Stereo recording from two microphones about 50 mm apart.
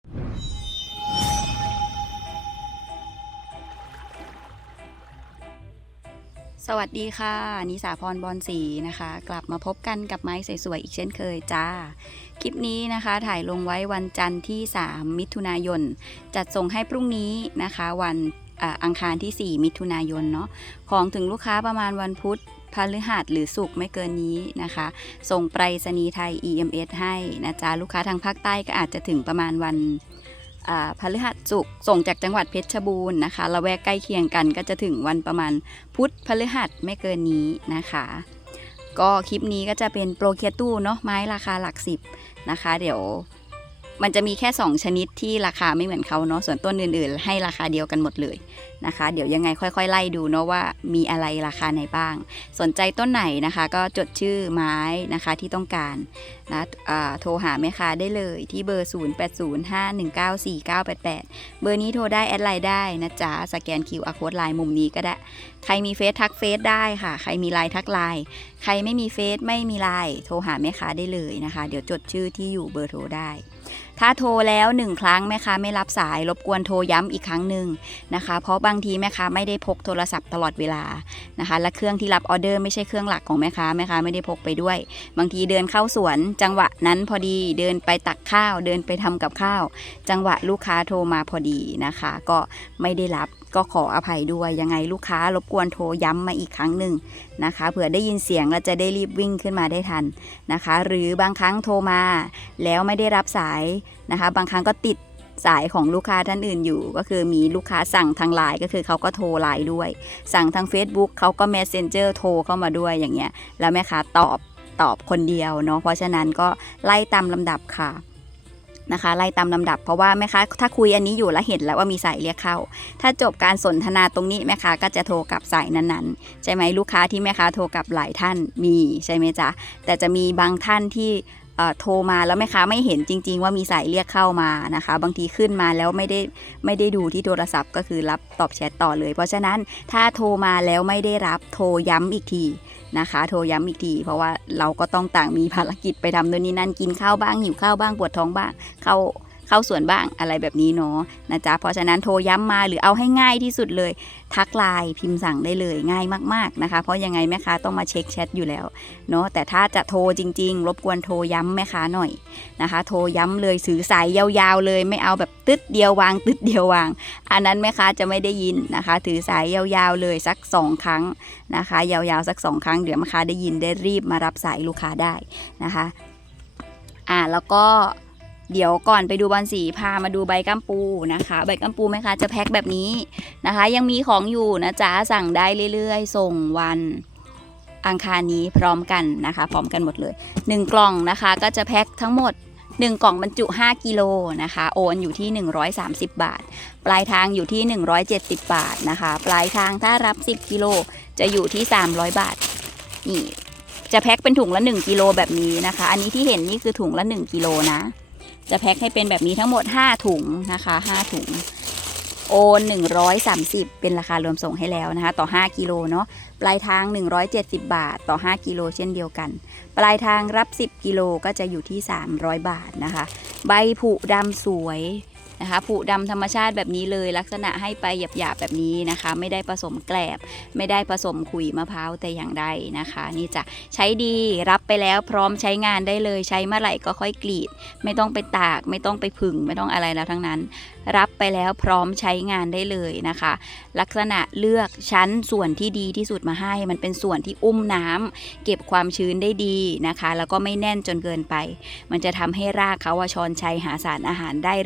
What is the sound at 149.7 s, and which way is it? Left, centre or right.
Speech, centre.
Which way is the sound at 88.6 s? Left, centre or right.
Left.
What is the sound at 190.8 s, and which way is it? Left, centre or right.
Speech, centre.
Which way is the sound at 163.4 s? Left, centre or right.
Left.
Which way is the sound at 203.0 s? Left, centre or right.
Centre.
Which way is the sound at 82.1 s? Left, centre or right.
Left.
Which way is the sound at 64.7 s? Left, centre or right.
Left.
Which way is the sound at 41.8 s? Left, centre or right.
Left.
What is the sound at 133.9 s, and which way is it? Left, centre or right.
Speech, left.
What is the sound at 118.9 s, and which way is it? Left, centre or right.
Speech, left.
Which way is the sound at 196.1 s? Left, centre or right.
Left.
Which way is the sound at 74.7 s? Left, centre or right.
Left.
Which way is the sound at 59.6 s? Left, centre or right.
Left.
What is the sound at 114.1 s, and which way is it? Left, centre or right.
Speech, left.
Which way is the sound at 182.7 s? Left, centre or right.
Right.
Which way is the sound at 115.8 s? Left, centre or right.
Left.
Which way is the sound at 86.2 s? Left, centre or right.
Left.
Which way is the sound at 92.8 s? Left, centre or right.
Left.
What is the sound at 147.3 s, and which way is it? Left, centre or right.
Speech, left.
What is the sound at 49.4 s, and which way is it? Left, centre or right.
Speech, left.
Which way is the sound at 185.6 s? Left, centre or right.
Right.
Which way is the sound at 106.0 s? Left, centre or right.
Left.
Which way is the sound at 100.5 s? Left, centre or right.
Left.